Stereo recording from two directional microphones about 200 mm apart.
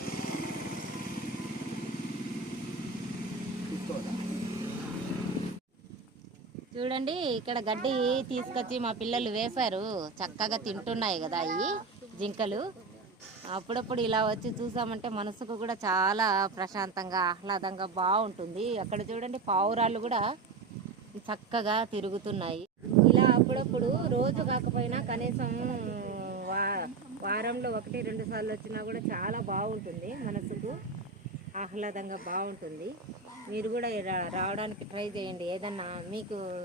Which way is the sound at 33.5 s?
50° right (ahead or behind).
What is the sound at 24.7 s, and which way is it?
Speech, 35° right (ahead or behind).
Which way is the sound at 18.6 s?
30° right (ahead or behind).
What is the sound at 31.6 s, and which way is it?
Speech, 40° right (ahead or behind).